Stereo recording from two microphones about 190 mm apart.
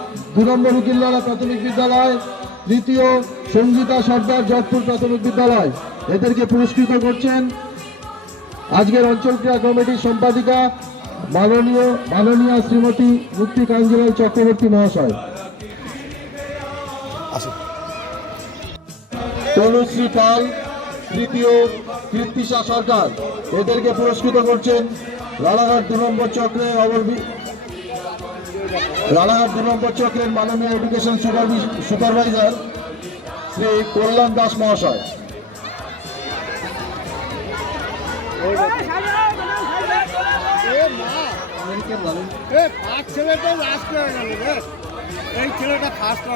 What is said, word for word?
দুই নম্বর উকিলওয়ালা প্রাথমিক বিদ্যালয়, তৃতীয় সঙ্গীতা সর্দার জয়পুর প্রাথমিক বিদ্যালয়। এদেরকে পুরস্কৃত করছেন আজকের অঞ্চল ক্রীড়া কমিটির সম্পাদিকা মাননীয় মাননীয় শ্রীমতী মুক্তি কাঞ্জিলাল চক্রবর্তী মহাশয়। তনুশ্রী পাল, তৃতীয় কীর্তিশা সরকার। এদেরকে পুরস্কৃত করছেন রানাঘাট দু নম্বর চক্রের অবর্বী রানাঘাট দু নম্বর চক্রের মাননীয় এডুকেশন সুপারভাইজার শ্রী কল্যাণ দাস মহাশয়। এই ছেলেটা ফার্স্ট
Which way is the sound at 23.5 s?
35° right (ahead or behind).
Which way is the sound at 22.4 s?
25° right (ahead or behind).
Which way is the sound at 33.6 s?
40° right (ahead or behind).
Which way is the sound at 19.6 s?
35° right (ahead or behind).